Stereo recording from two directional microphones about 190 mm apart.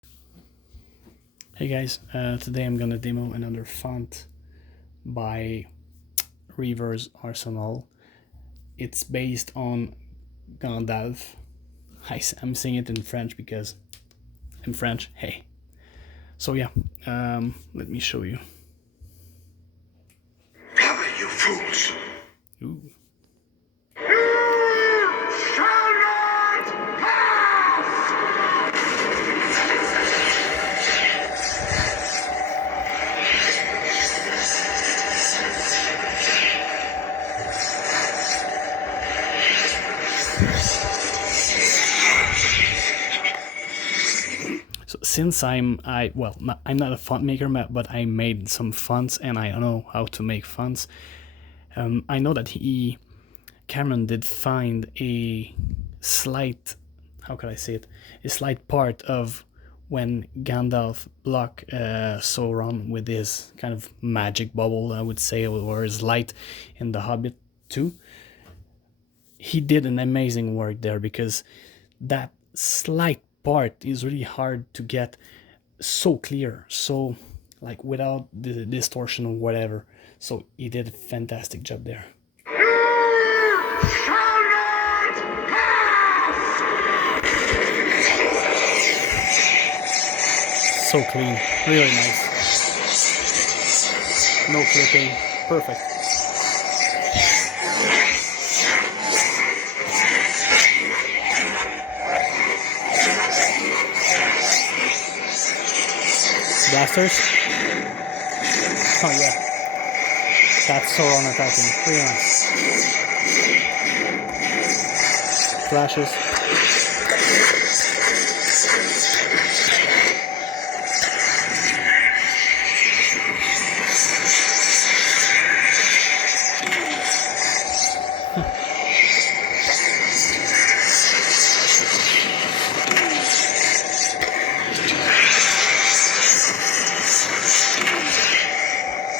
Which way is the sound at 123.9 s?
Centre (ahead or behind).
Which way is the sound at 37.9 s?
15° left (ahead or behind).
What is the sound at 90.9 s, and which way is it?
Speech, 5° left (ahead or behind).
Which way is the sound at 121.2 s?
15° left (ahead or behind).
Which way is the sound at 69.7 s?
35° left (ahead or behind).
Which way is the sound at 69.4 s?
40° left (ahead or behind).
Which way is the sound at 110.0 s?
15° left (ahead or behind).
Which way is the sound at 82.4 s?
10° left (ahead or behind).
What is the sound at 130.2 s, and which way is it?
Train, 15° left (ahead or behind).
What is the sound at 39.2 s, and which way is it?
Music, 15° left (ahead or behind).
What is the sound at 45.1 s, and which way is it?
Speech, 35° left (ahead or behind).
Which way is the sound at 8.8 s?
35° left (ahead or behind).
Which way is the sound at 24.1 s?
15° left (ahead or behind).